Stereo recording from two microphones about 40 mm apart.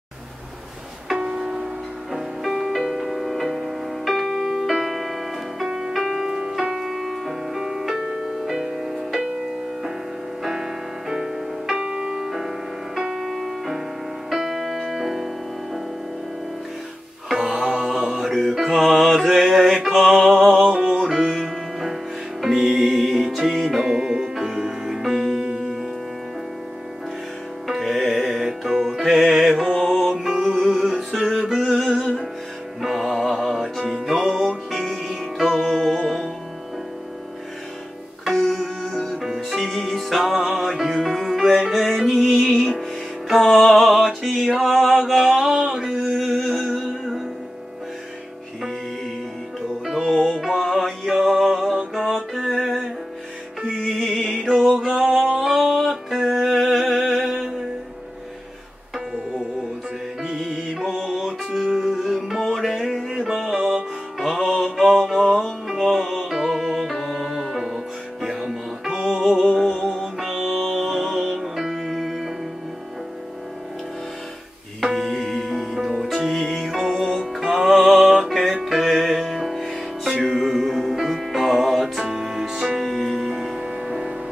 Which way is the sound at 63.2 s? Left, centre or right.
Centre.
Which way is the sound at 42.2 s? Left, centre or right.
Centre.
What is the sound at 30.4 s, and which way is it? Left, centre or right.
Music, centre.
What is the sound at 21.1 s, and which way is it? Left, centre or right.
Music, centre.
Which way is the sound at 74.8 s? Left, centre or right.
Centre.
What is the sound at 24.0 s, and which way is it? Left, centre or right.
Music, centre.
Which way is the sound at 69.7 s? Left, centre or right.
Centre.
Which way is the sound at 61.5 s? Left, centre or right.
Centre.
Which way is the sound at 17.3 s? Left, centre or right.
Centre.